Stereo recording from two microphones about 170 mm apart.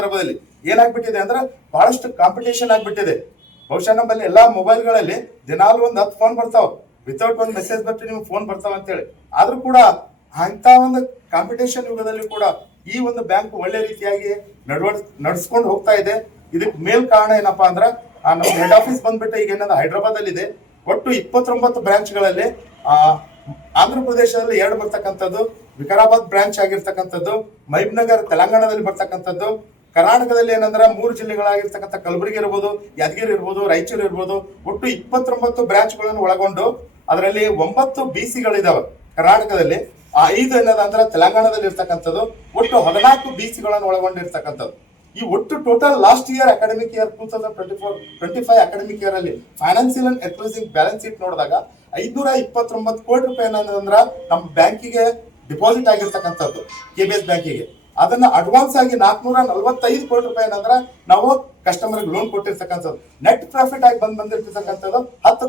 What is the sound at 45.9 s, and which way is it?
A man's voice, 15° left (ahead or behind).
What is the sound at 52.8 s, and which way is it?
A man's voice, 15° left (ahead or behind).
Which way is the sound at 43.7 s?
15° left (ahead or behind).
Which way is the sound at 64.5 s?
15° left (ahead or behind).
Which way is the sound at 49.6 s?
15° left (ahead or behind).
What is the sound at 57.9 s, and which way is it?
A man's voice, 15° left (ahead or behind).